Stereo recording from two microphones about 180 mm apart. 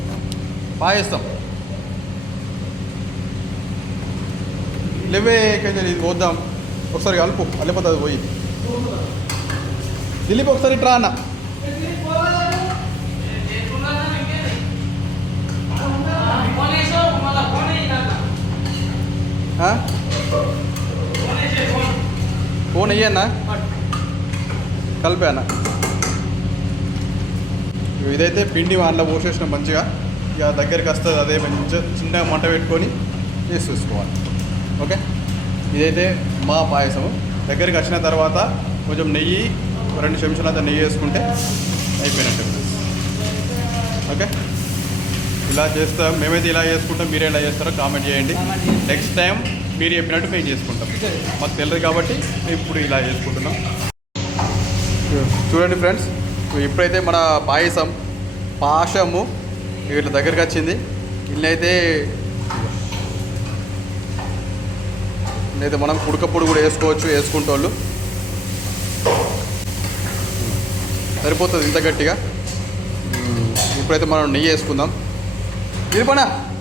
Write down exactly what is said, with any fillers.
పాయసం లేవే ఎక్కడైతే ఇది పోద్దాం ఒకసారి కలుపు అల్లిపోతుంది పోయి దిలీప్ ఒకసారి ట్రా అన్న ఫోన్ అయ్యన్నా కలిపే అన్న ఇదైతే పిండి వాటిలో పోసేసిన మంచిగా ఇక దగ్గరికి వస్తుంది అదే మంచిగా చిన్నగా మంట పెట్టుకొని చేసి చూసుకోవాలి ఓకే ఇదైతే మా పాయసము దగ్గరికి వచ్చిన తర్వాత కొంచెం నెయ్యి రెండు చెంచాలు అంతా నెయ్యి వేసుకుంటే అయిపోయినట్టు ఓకే ఇలా చేస్తాం మేమైతే ఇలా చేసుకుంటాం మీరు ఎలా చేస్తారో కామెంట్ చేయండి నెక్స్ట్ టైం మీరు చెప్పినట్టు మేము చేసుకుంటాం మాకు తెలియదు కాబట్టి ఇప్పుడు ఇలా చేసుకుంటున్నాం చూడండి ఫ్రెండ్స్ ఇప్పుడైతే మన పాయసం పాశము ఇట్లా దగ్గరికి వచ్చింది ఇల్లైతే ఇల్లైతే మనం కుడకప్పుడు కూడా వేసుకోవచ్చు వేసుకుంటోళ్ళు సరిపోతుంది ఇంత గట్టిగా ఇప్పుడైతే మనం నెయ్యి వేసుకుందాం ఇది పనా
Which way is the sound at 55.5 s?
5° left (ahead or behind).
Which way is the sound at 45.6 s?
10° right (ahead or behind).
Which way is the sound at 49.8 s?
10° right (ahead or behind).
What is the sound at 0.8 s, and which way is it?
A man's voice, 10° right (ahead or behind).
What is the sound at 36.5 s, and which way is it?
A man's voice, 20° right (ahead or behind).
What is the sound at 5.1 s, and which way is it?
A man's voice, 10° right (ahead or behind).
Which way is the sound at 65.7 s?
Centre (ahead or behind).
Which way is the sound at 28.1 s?
15° right (ahead or behind).